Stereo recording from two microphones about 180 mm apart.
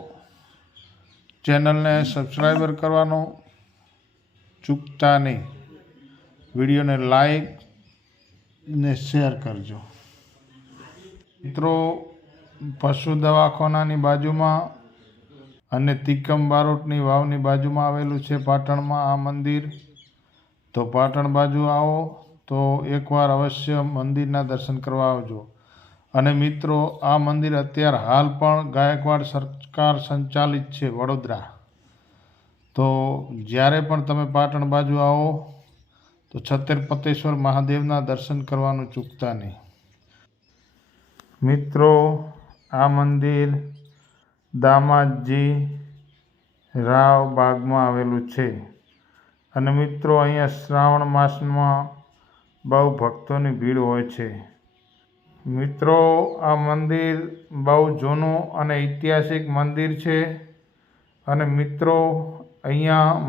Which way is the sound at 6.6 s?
5° left (ahead or behind).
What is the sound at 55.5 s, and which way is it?
Speech, 15° left (ahead or behind).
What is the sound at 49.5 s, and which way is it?
Speech, 15° left (ahead or behind).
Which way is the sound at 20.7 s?
15° left (ahead or behind).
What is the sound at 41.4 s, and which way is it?
Speech, 15° left (ahead or behind).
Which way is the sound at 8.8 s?
5° left (ahead or behind).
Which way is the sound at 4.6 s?
5° left (ahead or behind).